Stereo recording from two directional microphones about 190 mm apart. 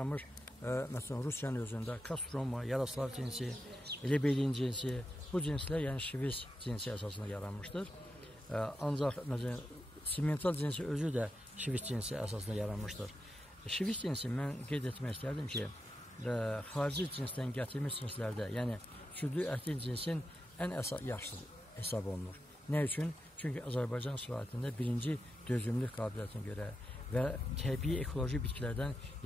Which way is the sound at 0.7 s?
15° left (ahead or behind).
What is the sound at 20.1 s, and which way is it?
Speech, 5° left (ahead or behind).